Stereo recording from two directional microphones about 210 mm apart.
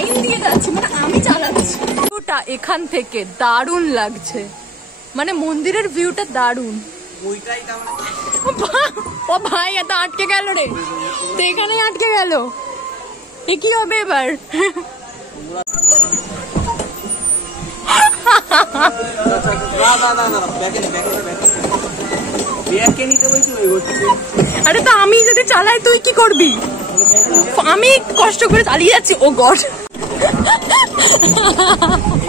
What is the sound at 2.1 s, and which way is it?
A woman's voice, 10° right (ahead or behind).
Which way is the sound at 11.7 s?
15° left (ahead or behind).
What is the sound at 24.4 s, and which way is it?
Speech, 10° left (ahead or behind).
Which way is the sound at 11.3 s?
30° left (ahead or behind).